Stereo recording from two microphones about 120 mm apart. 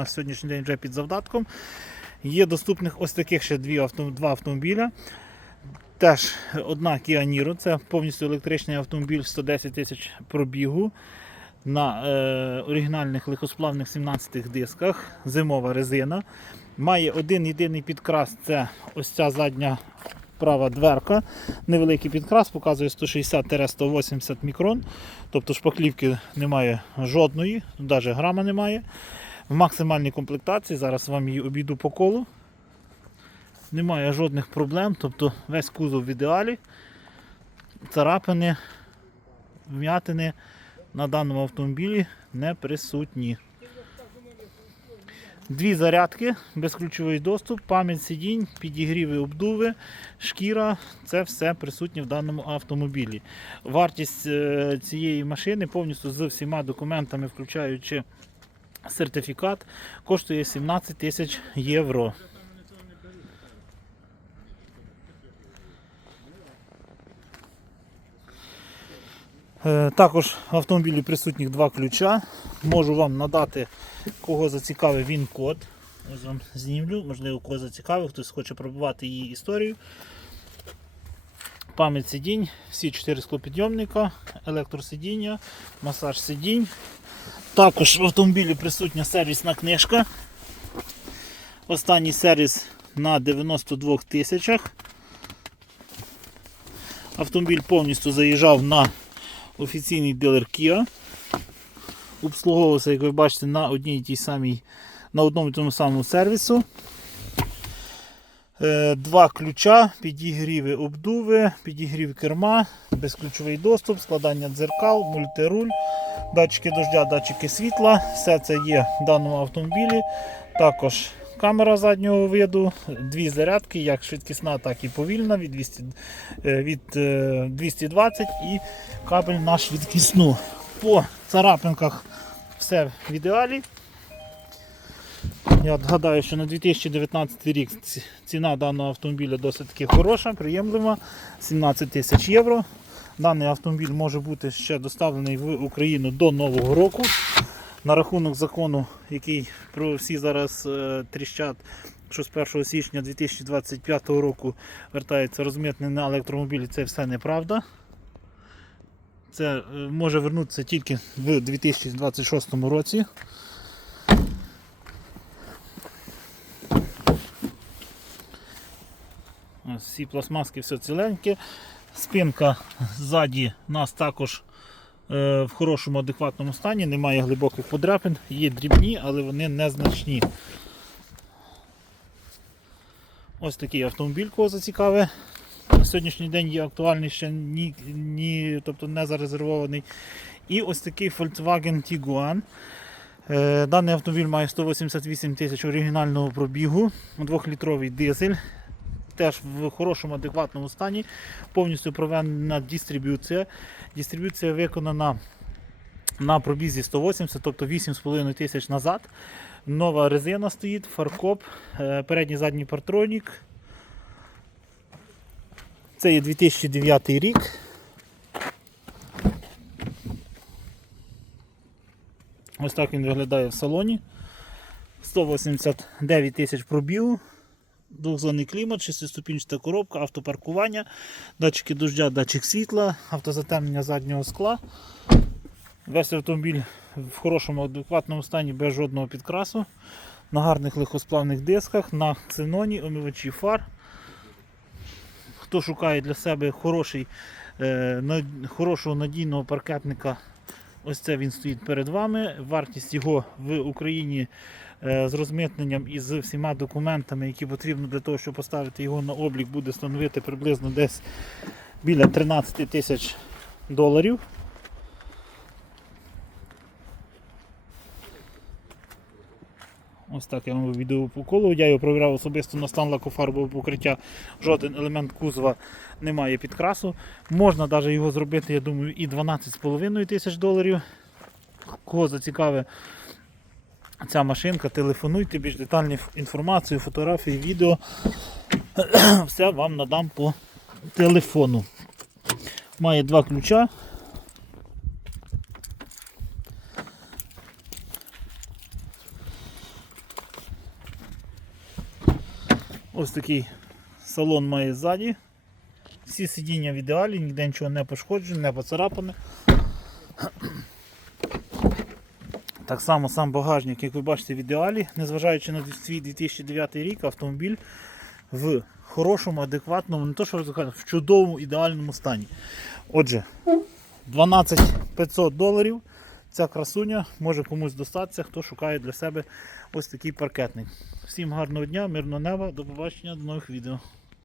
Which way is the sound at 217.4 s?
30° right (ahead or behind).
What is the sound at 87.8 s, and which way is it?
Speech, 65° right (ahead or behind).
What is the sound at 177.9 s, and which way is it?
Speech, 10° right (ahead or behind).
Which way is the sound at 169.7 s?
15° right (ahead or behind).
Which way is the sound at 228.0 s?
60° right (ahead or behind).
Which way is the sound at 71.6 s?
25° right (ahead or behind).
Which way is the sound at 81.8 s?
10° right (ahead or behind).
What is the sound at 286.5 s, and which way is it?
Speech, 20° right (ahead or behind).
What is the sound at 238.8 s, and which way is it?
Speech, 15° right (ahead or behind).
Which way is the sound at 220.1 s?
30° right (ahead or behind).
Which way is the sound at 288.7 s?
20° right (ahead or behind).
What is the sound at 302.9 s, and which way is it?
Speech, 25° right (ahead or behind).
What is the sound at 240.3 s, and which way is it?
Speech, 25° right (ahead or behind).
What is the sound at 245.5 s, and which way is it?
Speech, 5° right (ahead or behind).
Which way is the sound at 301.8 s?
40° right (ahead or behind).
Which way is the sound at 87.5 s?
55° right (ahead or behind).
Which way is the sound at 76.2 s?
5° left (ahead or behind).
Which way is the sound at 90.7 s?
35° right (ahead or behind).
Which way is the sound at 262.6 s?
10° left (ahead or behind).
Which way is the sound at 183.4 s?
10° right (ahead or behind).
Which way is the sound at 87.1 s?
25° right (ahead or behind).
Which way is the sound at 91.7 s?
20° right (ahead or behind).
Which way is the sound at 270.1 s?
10° left (ahead or behind).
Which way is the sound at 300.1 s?
55° left (ahead or behind).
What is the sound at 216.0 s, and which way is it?
Speech, 20° right (ahead or behind).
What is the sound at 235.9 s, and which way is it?
Speech, 15° right (ahead or behind).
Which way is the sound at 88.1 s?
35° right (ahead or behind).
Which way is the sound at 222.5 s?
15° right (ahead or behind).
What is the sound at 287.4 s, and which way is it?
Speech, 40° right (ahead or behind).